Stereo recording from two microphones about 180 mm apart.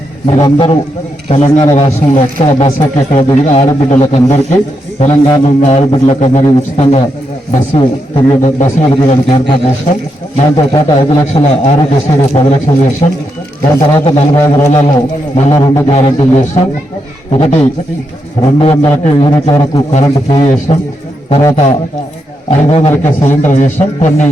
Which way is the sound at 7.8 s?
30° left (ahead or behind).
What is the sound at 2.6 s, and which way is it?
A man's voice, 35° left (ahead or behind).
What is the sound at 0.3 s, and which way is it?
A man's voice, 30° left (ahead or behind).